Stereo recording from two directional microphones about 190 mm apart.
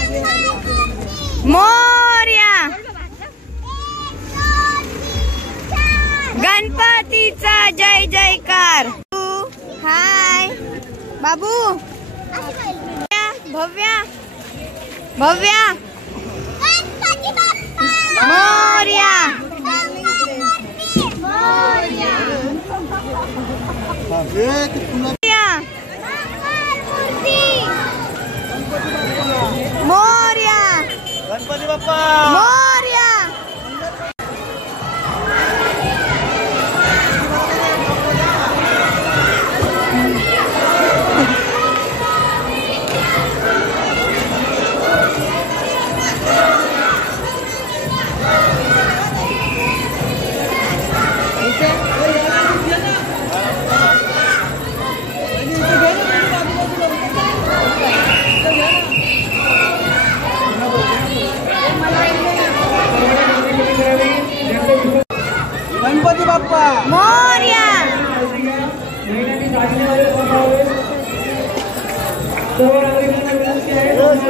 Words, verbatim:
मोरया गणपतीचा जय जयकार। हाय बाबू भव्या भव्या मोरया मोरया मोरया गणपती बाप्पा मोरया गणपती बाप्पा मोरया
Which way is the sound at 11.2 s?
20° right (ahead or behind).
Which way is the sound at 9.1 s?
15° right (ahead or behind).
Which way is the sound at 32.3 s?
20° right (ahead or behind).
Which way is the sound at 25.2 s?
5° right (ahead or behind).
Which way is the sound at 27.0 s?
40° left (ahead or behind).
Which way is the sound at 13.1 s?
5° right (ahead or behind).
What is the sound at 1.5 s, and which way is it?
Baby cry, 15° left (ahead or behind).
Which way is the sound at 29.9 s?
15° right (ahead or behind).